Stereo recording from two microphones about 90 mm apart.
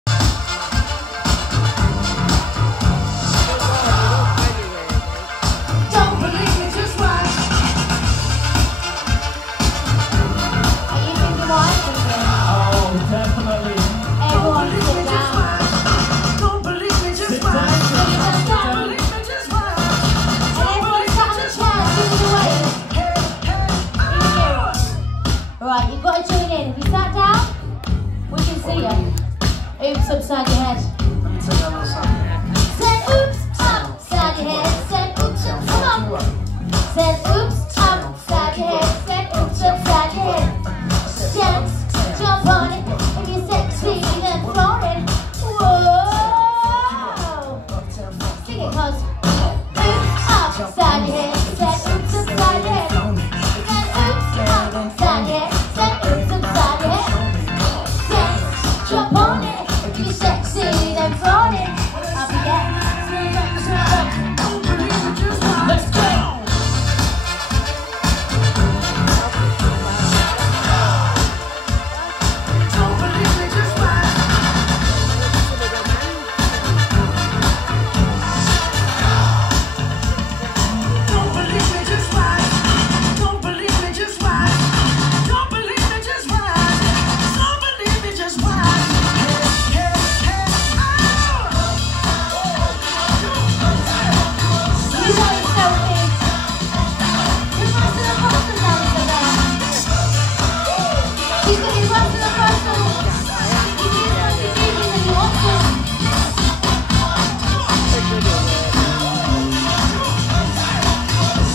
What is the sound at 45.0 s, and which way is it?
Music, 25° left (ahead or behind).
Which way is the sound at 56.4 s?
20° left (ahead or behind).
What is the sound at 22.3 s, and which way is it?
Music, 25° left (ahead or behind).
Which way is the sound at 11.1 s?
20° left (ahead or behind).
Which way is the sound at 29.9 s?
25° left (ahead or behind).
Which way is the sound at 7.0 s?
25° right (ahead or behind).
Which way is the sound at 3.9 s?
15° left (ahead or behind).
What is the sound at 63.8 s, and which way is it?
Music, 5° left (ahead or behind).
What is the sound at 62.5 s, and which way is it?
Music, 25° left (ahead or behind).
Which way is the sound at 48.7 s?
25° left (ahead or behind).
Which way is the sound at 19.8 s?
25° left (ahead or behind).